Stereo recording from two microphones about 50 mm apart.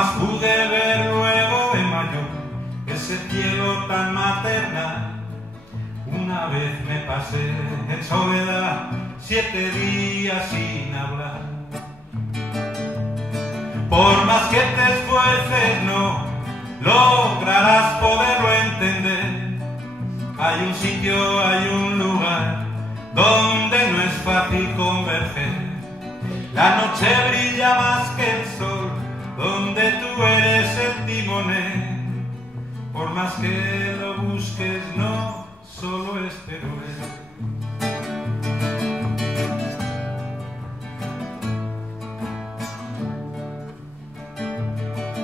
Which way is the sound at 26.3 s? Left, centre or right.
Centre.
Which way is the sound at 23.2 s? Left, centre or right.
Centre.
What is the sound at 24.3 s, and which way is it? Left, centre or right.
Music, left.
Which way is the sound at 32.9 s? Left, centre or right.
Left.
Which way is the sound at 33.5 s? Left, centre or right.
Centre.